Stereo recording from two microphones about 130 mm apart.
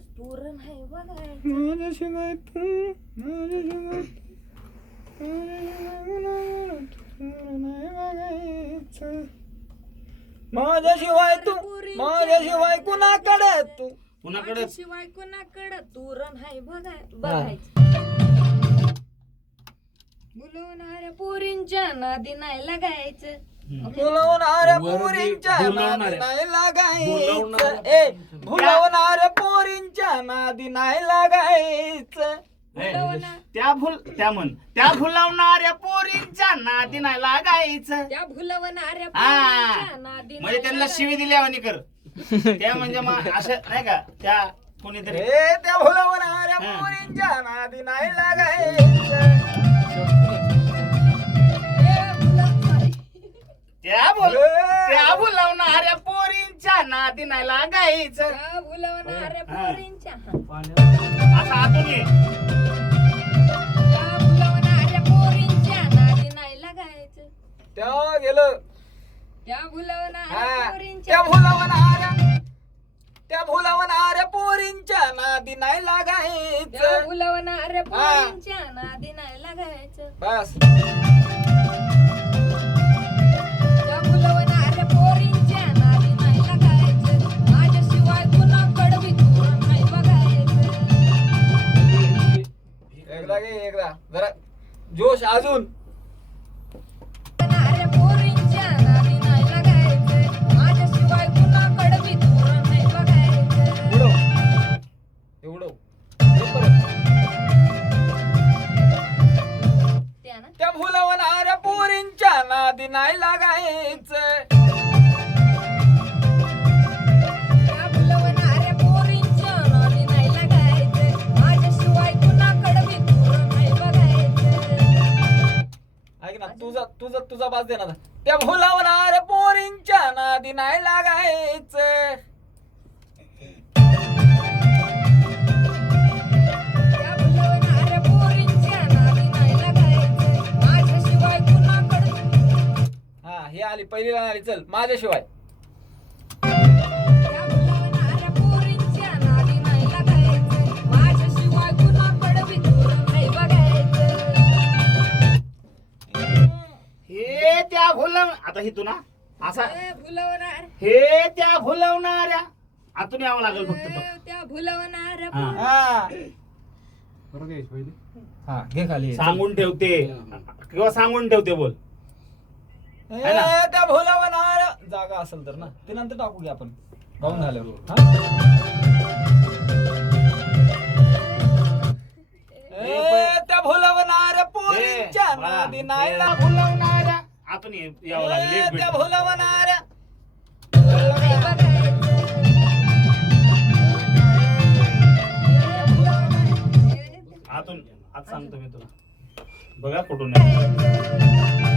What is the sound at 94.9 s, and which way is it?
A man's voice, 40° right (ahead or behind).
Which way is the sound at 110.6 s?
50° right (ahead or behind).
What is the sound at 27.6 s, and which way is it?
Speech, 40° right (ahead or behind).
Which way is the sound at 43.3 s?
90° right.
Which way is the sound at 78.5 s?
25° left (ahead or behind).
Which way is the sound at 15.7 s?
5° left (ahead or behind).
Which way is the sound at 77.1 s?
20° left (ahead or behind).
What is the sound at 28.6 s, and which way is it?
Music, 30° right (ahead or behind).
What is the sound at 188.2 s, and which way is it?
Speech, 60° right (ahead or behind).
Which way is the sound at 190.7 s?
15° left (ahead or behind).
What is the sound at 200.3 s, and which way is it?
Music, 20° left (ahead or behind).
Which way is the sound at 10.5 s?
60° right (ahead or behind).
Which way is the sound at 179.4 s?
25° left (ahead or behind).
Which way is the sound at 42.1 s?
30° left (ahead or behind).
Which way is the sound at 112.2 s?
50° right (ahead or behind).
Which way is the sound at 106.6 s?
25° left (ahead or behind).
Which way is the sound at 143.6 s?
45° right (ahead or behind).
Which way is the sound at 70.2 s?
25° right (ahead or behind).